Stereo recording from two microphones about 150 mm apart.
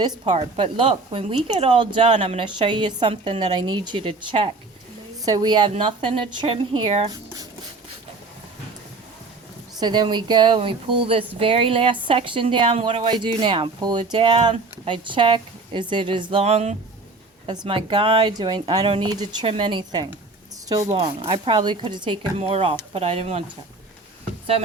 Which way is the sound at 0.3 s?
40° right (ahead or behind).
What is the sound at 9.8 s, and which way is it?
A woman's voice, 30° right (ahead or behind).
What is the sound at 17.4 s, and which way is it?
Speech, 35° right (ahead or behind).